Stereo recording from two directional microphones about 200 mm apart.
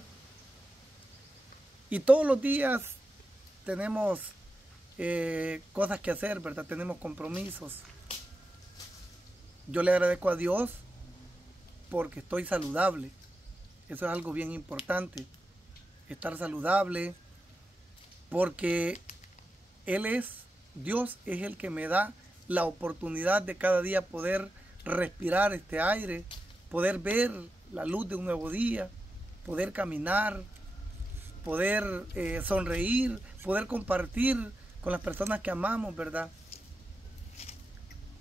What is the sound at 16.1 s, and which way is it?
Speech, 5° right (ahead or behind).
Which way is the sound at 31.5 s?
10° right (ahead or behind).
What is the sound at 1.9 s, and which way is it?
Speech, 5° right (ahead or behind).